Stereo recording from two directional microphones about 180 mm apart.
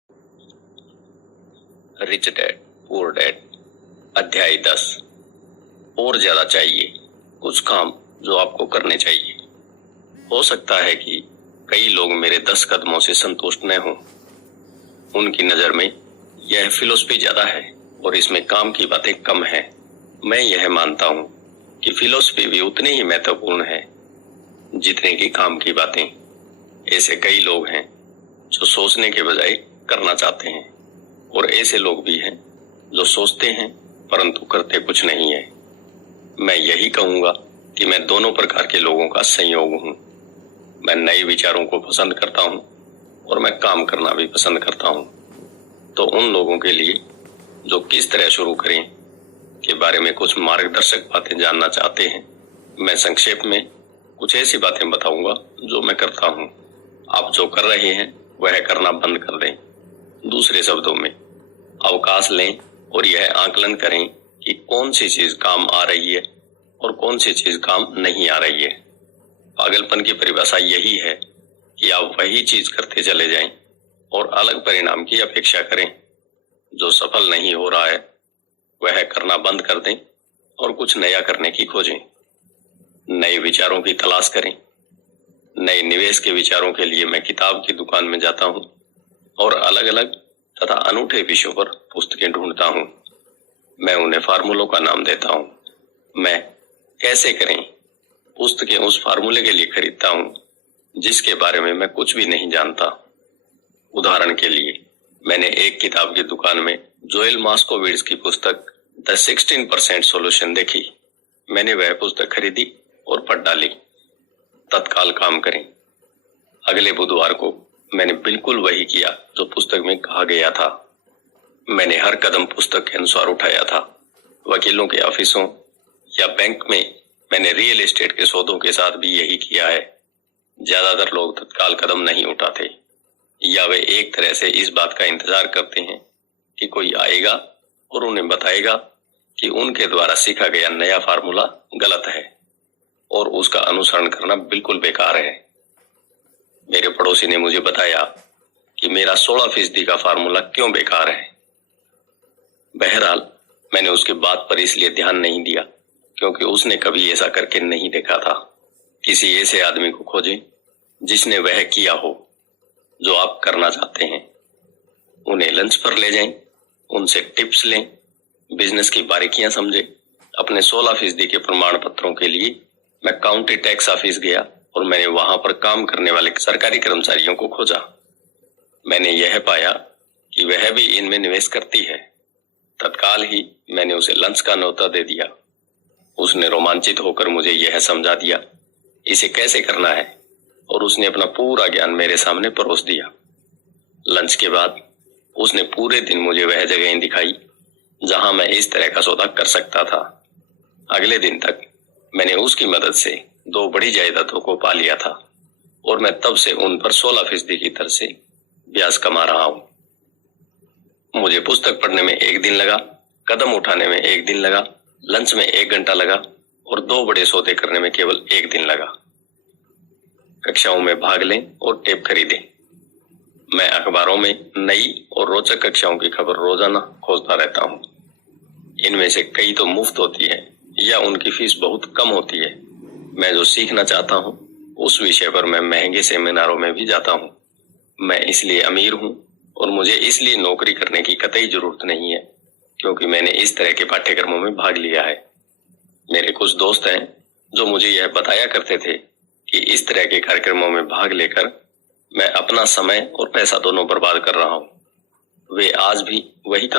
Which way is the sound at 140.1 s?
65° left (ahead or behind).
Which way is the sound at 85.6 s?
65° left (ahead or behind).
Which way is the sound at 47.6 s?
65° left (ahead or behind).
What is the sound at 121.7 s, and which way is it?
A man's voice, 65° left (ahead or behind).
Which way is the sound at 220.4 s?
65° left (ahead or behind).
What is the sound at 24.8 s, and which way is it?
A man's voice, 65° left (ahead or behind).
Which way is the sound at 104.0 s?
65° left (ahead or behind).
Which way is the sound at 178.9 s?
65° left (ahead or behind).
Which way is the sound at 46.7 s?
65° left (ahead or behind).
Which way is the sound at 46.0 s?
65° left (ahead or behind).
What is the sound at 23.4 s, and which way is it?
Speech, 65° left (ahead or behind).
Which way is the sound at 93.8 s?
65° left (ahead or behind).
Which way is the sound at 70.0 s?
65° left (ahead or behind).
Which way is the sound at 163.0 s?
65° left (ahead or behind).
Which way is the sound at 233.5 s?
65° left (ahead or behind).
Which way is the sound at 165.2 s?
65° left (ahead or behind).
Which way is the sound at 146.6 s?
65° left (ahead or behind).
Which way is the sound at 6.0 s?
65° left (ahead or behind).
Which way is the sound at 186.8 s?
65° left (ahead or behind).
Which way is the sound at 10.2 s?
65° left (ahead or behind).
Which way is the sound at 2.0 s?
65° left (ahead or behind).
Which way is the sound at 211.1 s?
70° left (ahead or behind).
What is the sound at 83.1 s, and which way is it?
A man's voice, 65° left (ahead or behind).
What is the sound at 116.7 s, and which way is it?
Speech, 65° left (ahead or behind).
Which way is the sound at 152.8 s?
65° left (ahead or behind).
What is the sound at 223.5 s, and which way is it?
A man's voice, 65° left (ahead or behind).